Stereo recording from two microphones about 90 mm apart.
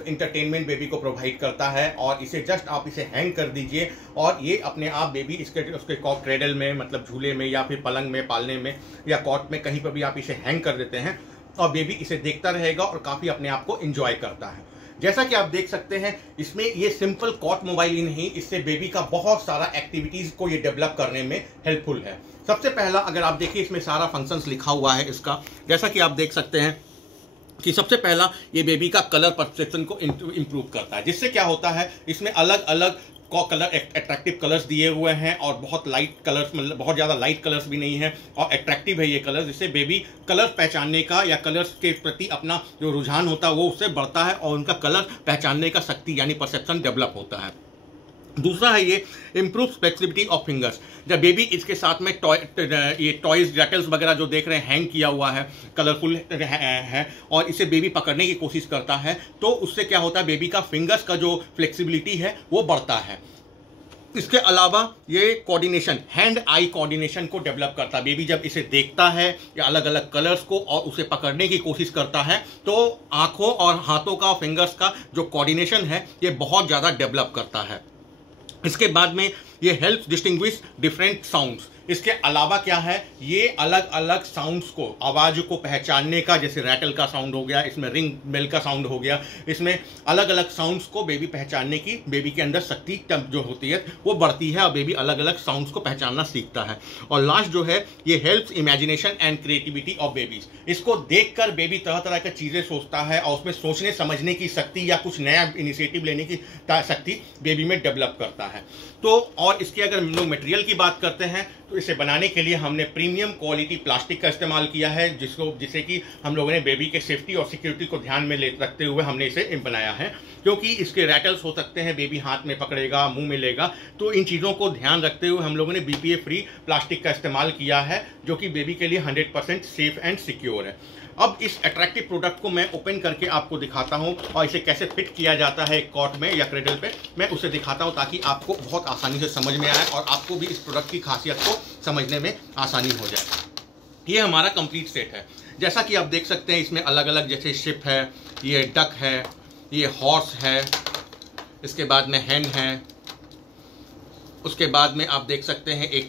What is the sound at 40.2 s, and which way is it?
Speech, 35° right (ahead or behind).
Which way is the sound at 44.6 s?
30° right (ahead or behind).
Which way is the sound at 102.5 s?
50° right (ahead or behind).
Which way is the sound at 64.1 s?
30° right (ahead or behind).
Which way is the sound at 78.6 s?
30° right (ahead or behind).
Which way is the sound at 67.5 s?
20° right (ahead or behind).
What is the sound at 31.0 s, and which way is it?
Speech, 40° right (ahead or behind).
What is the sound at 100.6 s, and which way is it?
Speech, 20° right (ahead or behind).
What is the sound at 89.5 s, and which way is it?
Speech, 35° right (ahead or behind).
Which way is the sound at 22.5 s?
25° right (ahead or behind).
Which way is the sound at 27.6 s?
55° right (ahead or behind).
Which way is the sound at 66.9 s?
35° right (ahead or behind).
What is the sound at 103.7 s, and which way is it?
Speech, 20° right (ahead or behind).